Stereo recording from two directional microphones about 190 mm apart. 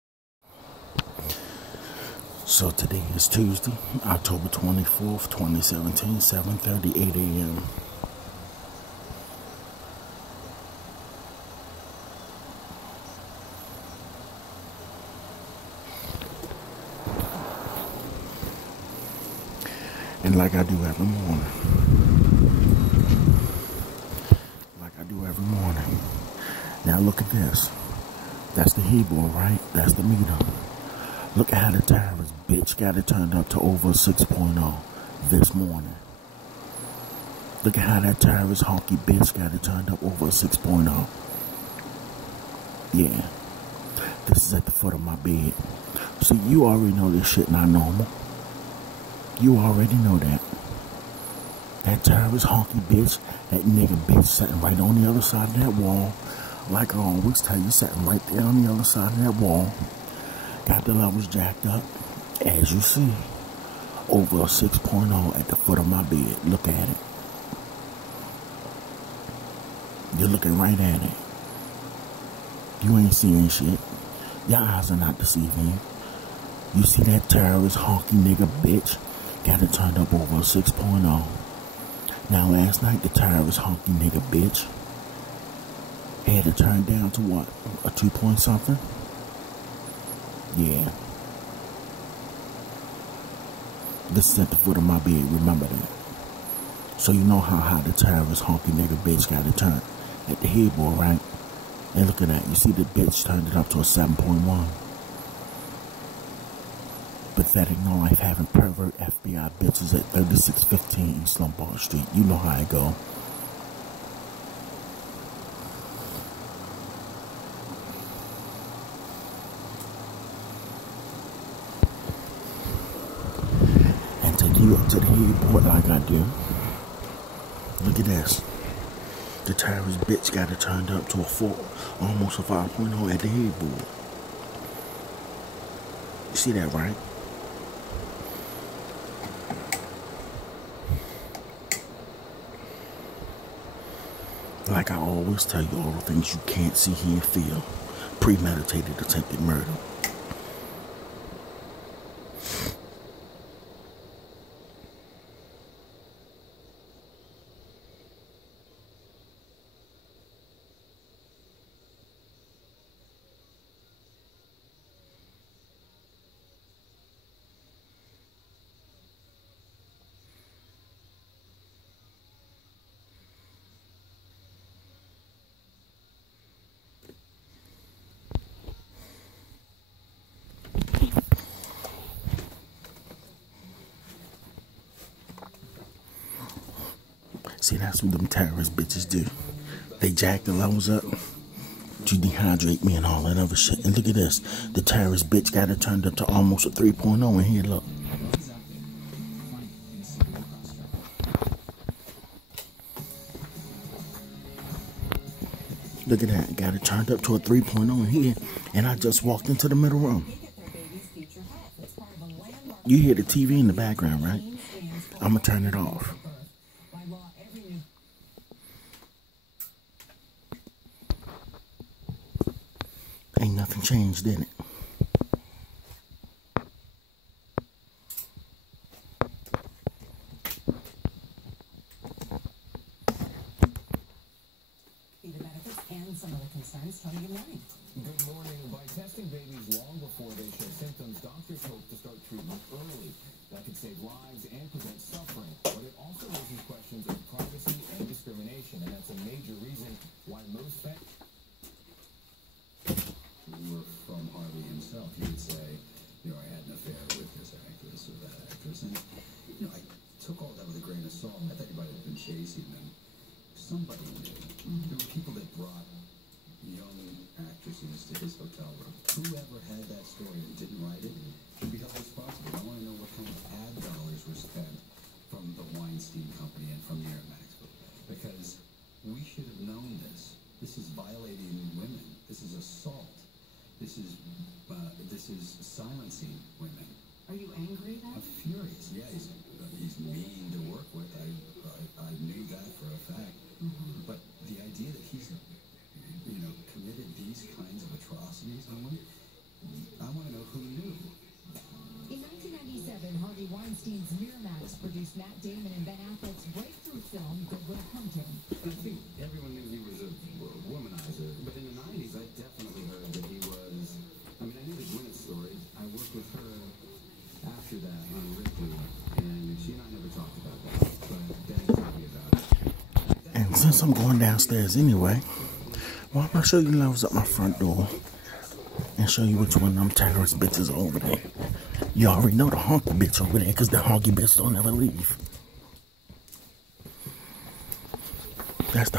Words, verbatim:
So today is Tuesday, October twenty-fourth, twenty seventeen, seven thirty-eight a m And like I do every morning, like I do every morning. Now look at this. That's the Hebrew, right? That's the meter. Look at how the tariffs, bitch, got it turned up to over six point oh this morning. Look at how that tariffs honky bitch got it turned up over six point oh. Yeah. This is at the foot of my bed. See, you already know this shit not normal. You already know that. That tariffs honky bitch, that nigga bitch sitting right on the other side of that wall. Like I always tell you, sitting right there on the other side of that wall. Got the levels jacked up, as you see, over a six point oh at the foot of my bed. Look at it. You're looking right at it. You ain't seeing shit. Your eyes are not deceiving you. You see that terrorist honky nigga bitch got it turned up over a six point oh. Now last night the terrorist honky nigga bitch had it turned down to what? A two point something? Yeah. This is at the foot of my bed, remember that. So you know how high the terrorist honky nigga bitch got it turned at the headboard, right? And look at that. You see the bitch turned it up to a seven point one. Pathetic, no life having pervert F B I bitches at thirty-six fifteen East Lombard Street. You know how it go. You up to the headboard like I do. Look at this. The terrorist bitch got it turned up to a four, almost a five point oh at the headboard. You see that, right? Like I always tell you, all the things you can't see, hear, and feel. Premeditated attempted murder. See, that's what them terrorist bitches do. They jack the levels up to dehydrate me and all that other shit. And look at this. The terrorist bitch got it turned up to almost a three point oh. And here, look. Look at that. Got it turned up to a three point oh in here. And I just walked into the middle room. You hear the T V in the background, right? I'm going to turn it off. Ain't nothing changed, did it? The benefits and some of the concerns. Tony, good morning. Good morning. By testing babies long before they show symptoms, doctors hope to start treatment early. That could save lives and prevent suffering. But it also raises questions of privacy and discrimination, and that's a major reason why most vet were from Harvey himself. He would say, you know, I had an affair with this actress or that actress, and you know, I took all that with a grain of salt. I thought you might have been chasing them. Somebody knew. Mm-hmm. There were people that brought young actresses to his hotel room. Whoever had that story and didn't write it should be held responsible. I want to know what kind of ad dollars were spent from the Weinstein Company and from Miramax, because we should have known this. This is violating women. This is assault. This is uh, this is silencing women. Are you angry then? I'm furious. Yeah, he's uh, he's mean to work with. I I, I knew that for a fact. Mm-hmm. But the idea that he's you know committed these kinds of atrocities on women, I want to know who knew. In nineteen ninety-seven, Harvey Weinstein's Miramax produced Matt Damon and Ben Affleck's breakthrough film Good Will Hunting. I think everyone knew he was a womanizer, but in the nineties, I definitely heard that he was. I mean, I knew the Gwyneth story. I worked with her after that on Ripley, and she and I never talked about that, but Ben told me about it. And since I'm going downstairs anyway, well, I'm gonna show you levels up my front door and show you which one of them terrorist bitches are over there. You already know the honky bitch over there, because the honky bitch don't ever leave. That's the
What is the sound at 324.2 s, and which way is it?
Speech, centre (ahead or behind).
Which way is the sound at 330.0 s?
20° right (ahead or behind).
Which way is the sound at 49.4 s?
40° right (ahead or behind).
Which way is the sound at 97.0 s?
35° right (ahead or behind).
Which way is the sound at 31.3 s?
40° right (ahead or behind).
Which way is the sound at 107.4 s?
40° right (ahead or behind).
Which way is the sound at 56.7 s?
20° right (ahead or behind).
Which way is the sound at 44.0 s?
35° right (ahead or behind).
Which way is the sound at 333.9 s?
30° right (ahead or behind).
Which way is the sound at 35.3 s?
35° right (ahead or behind).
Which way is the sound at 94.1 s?
35° right (ahead or behind).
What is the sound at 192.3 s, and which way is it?
Speech, 25° left (ahead or behind).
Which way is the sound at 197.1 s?
10° left (ahead or behind).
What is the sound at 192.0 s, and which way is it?
Speech, 10° left (ahead or behind).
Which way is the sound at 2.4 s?
5° right (ahead or behind).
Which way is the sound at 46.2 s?
40° right (ahead or behind).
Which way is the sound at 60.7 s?
35° right (ahead or behind).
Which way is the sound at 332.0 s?
5° right (ahead or behind).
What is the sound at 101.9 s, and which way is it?
Speech, 35° right (ahead or behind).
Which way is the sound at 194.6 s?
10° left (ahead or behind).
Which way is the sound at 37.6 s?
40° right (ahead or behind).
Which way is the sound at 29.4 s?
40° right (ahead or behind).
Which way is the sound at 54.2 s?
35° right (ahead or behind).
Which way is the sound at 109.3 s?
40° right (ahead or behind).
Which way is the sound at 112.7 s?
40° right (ahead or behind).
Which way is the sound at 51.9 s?
35° right (ahead or behind).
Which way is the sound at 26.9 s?
25° right (ahead or behind).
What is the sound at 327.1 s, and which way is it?
Speech, 15° left (ahead or behind).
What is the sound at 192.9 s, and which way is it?
Speech, 40° left (ahead or behind).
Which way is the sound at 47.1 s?
40° right (ahead or behind).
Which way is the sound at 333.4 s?
15° right (ahead or behind).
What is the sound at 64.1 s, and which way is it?
Speech, 35° right (ahead or behind).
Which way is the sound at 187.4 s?
5° left (ahead or behind).